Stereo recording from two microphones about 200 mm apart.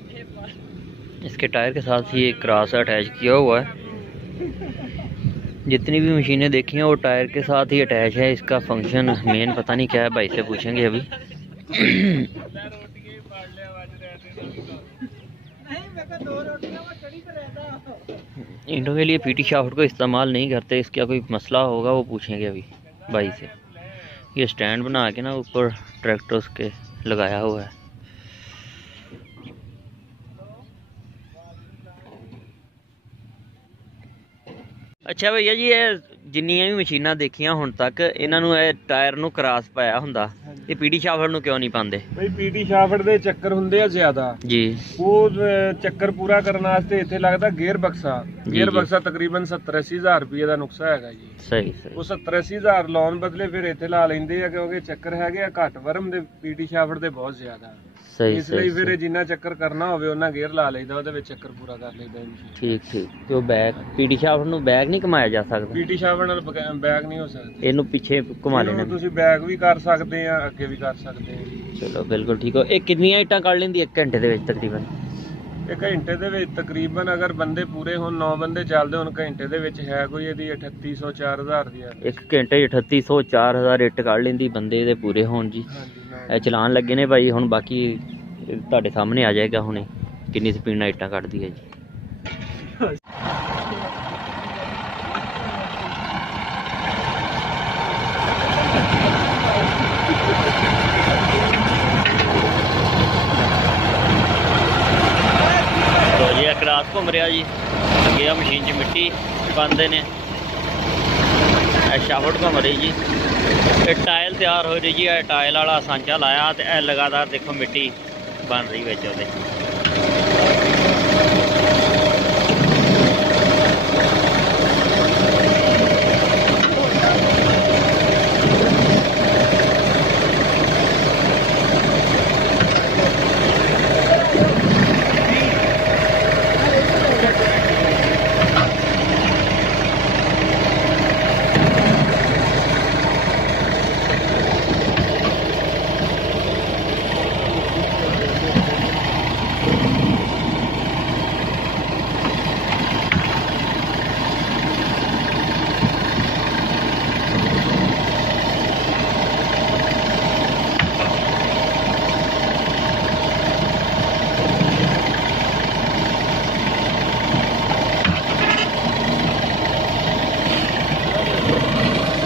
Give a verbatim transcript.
इसके टायर के साथ ये क्रॉस अटैच किया हुआ है। जितनी भी मशीनें देखी हैं वो टायर के साथ ही अटैच है। इसका फंक्शन मेन पता नहीं क्या है, भाई से पूछेंगे अभी। ईंटों के लिए पीटी शाफ्ट को इस्तेमाल नहीं करते, इसका कोई मसला होगा वो पूछेंगे अभी भाई से। ये स्टैंड बना के ना ऊपर ट्रैक्टर्स के लगाया हुआ है। अच्छा भैया जी, ये जिन्नियां भी मशीनां देखियां हुण तक इन्हां नूं ਇਹ ਟਾਇਰ ਨੂੰ ਕਰਾਸ ਪਾਇਆ ਹੁੰਦਾ, ਇਹ ਪੀਟੀ ਸ਼ਾਫਟ ਨੂੰ ਕਿਉਂ ਨਹੀਂ ਪਾਉਂਦੇ? ਬਈ ਪੀਟੀ ਸ਼ਾਫਟ ਦੇ ਚੱਕਰ ਹੁੰਦੇ ਆ ਜ਼ਿਆਦਾ ਜੀ। ਉਹ ਚੱਕਰ ਪੂਰਾ ਕਰਨ ਵਾਸਤੇ ਇੱਥੇ ਲੱਗਦਾ ਗੇਅਰ ਬਕਸਾ। ਗੇਅਰ ਬਕਸਾ ਤਕਰੀਬਨ ਸੱਤਰ ਅੱਸੀ ਹਜ਼ਾਰ ਰੁਪਏ ਦਾ ਨੁਕਸਾ ਹੈਗਾ ਜੀ। ਸਹੀ ਸਹੀ। ਉਹ ਸੱਤਰ ਅੱਸੀ ਹਜ਼ਾਰ ਲਾਉਣ ਬਦਲੇ ਫਿਰ ਇੱਥੇ ਲਾ ਲੈਂਦੇ ਆ, ਕਿਉਂਕਿ ਚੱਕਰ ਹੈਗੇ ਆ ਘੱਟ ਵਰਮ ਦੇ ਪੀਟੀ ਸ਼ਾਫਟ ਦੇ ਬਹੁਤ ਜ਼ਿਆਦਾ। सही इसलिए फिर जिन्ना चक्कर करना होवे उन्ना गेयर ला लईदा, ओदे विच चक्कर पूरा कर लईदा। ठीक ठीक। तो बैक पीटी शाफ्ट नु बैक नहीं घुमाया जा सकदा? पीटी शाफ्ट नाल बैक नहीं हो सकदा, इनु पीछे घुमा लेना। तुसी बैक भी कर सकदे आ, अगे भी कर सकदे आ। चलो बिल्कुल ठीक हो। ए कितनियां ईटां कढ लैंदी एक घंटे दे विच तकरीबन? एक घंटे दे विच तकरीबन अगर बंदे पूरे होण, नौ बंदे चलदे होण घंटे दे विच है कोई इहदी अठत्ती सौ चार हज़ार दी। एक घंटे अठत्ती सौ चार हज़ार ईट कढ लैंदी बंदे दे पूरे होण जी। चलान लगे ने भाई, हुण बाकी ਤੁਹਾਡੇ सामने आ जाएगा हुणे कितनी स्पीड नाल ईटां कढदी है जी। तो जी क्रॉस घूम रहा जी, अगे आ मशीन च मिट्टी पाते ने, शाफ्ट घूम रही जी। टाइल तैयार हो रही जी, टाइल वाला सांचा लाया तो लगातार देखो मिट्टी बन रही बिच ओहदे।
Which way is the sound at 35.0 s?
5° left (ahead or behind).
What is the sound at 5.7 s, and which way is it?
Speech, 10° left (ahead or behind).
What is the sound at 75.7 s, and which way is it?
Speech, 5° right (ahead or behind).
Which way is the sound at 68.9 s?
15° right (ahead or behind).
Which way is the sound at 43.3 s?
20° right (ahead or behind).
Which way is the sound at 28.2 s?
5° right (ahead or behind).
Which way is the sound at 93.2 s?
10° right (ahead or behind).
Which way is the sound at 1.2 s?
Centre (ahead or behind).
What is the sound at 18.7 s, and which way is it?
Speech, centre (ahead or behind).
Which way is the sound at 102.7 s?
20° right (ahead or behind).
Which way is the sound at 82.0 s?
10° left (ahead or behind).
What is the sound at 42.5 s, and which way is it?
Speech, 10° right (ahead or behind).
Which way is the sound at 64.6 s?
20° left (ahead or behind).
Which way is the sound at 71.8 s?
20° left (ahead or behind).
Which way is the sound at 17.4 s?
45° right (ahead or behind).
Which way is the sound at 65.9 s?
25° right (ahead or behind).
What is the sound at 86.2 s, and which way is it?
Speech, 25° left (ahead or behind).